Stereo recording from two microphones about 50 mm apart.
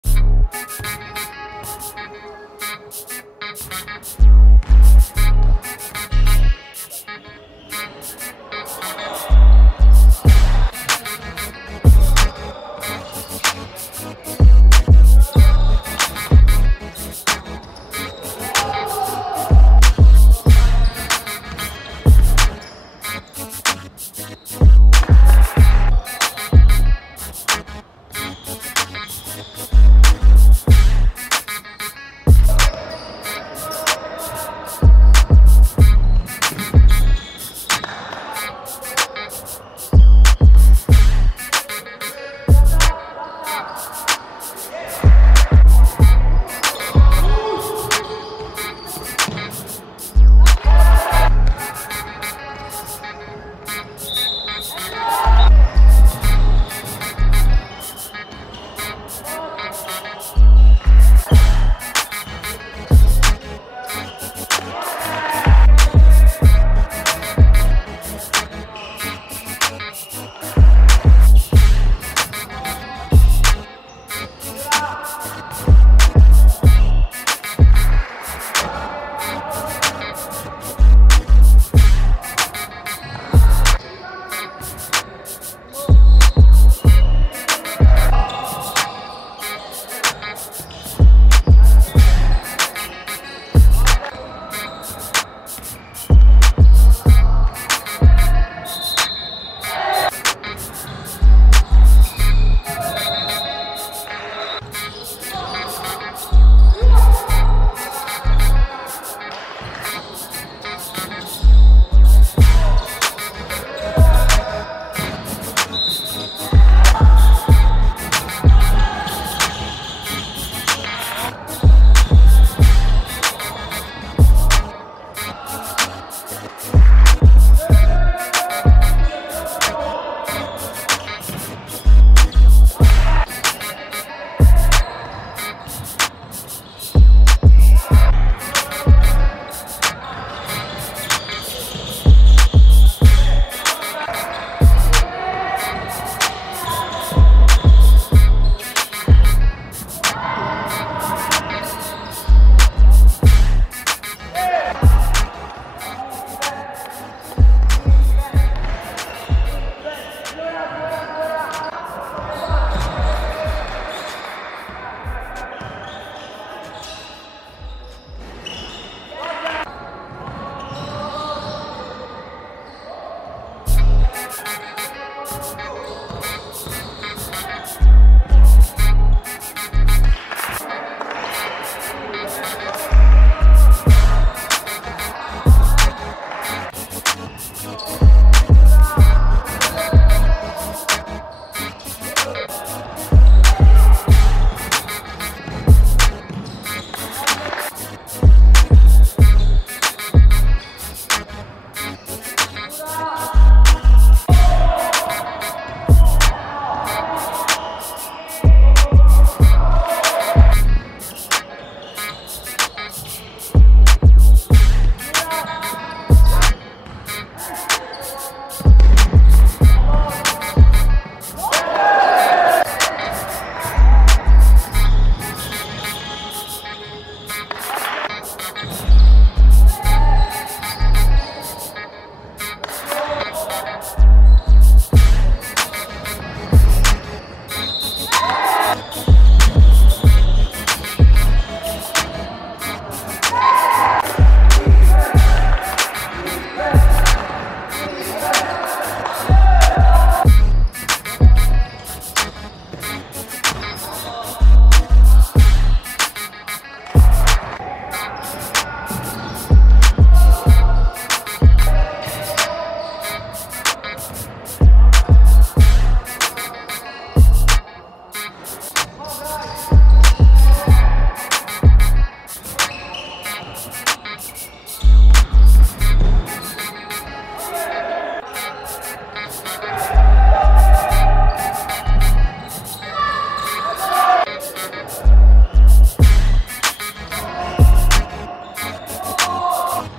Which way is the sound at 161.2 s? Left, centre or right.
Centre.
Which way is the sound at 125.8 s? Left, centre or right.
Centre.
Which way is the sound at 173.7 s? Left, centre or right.
Centre.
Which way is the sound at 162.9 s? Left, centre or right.
Centre.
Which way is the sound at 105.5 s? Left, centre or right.
Centre.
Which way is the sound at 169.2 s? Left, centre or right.
Left.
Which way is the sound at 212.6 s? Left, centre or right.
Centre.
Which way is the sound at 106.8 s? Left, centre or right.
Centre.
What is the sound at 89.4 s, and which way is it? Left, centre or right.
Music, centre.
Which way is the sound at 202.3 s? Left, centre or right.
Centre.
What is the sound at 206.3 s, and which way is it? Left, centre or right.
Music, centre.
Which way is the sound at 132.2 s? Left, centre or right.
Centre.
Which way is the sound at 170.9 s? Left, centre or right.
Centre.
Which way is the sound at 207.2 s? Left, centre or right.
Centre.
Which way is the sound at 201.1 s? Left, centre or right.
Centre.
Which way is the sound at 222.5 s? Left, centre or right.
Centre.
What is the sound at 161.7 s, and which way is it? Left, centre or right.
Music, centre.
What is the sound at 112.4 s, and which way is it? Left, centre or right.
Music, centre.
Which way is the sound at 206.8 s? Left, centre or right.
Centre.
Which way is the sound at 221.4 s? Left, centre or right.
Centre.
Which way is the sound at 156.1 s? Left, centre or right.
Centre.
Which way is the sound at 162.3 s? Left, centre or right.
Centre.